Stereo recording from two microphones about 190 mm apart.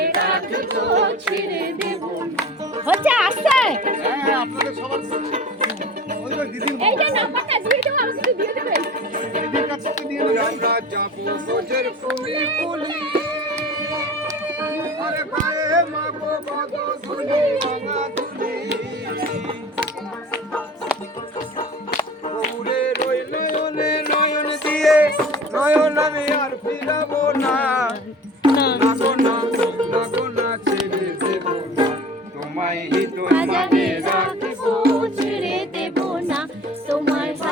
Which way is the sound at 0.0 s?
55° right (ahead or behind).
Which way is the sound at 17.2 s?
30° right (ahead or behind).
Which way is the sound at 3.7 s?
40° right (ahead or behind).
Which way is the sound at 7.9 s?
45° right (ahead or behind).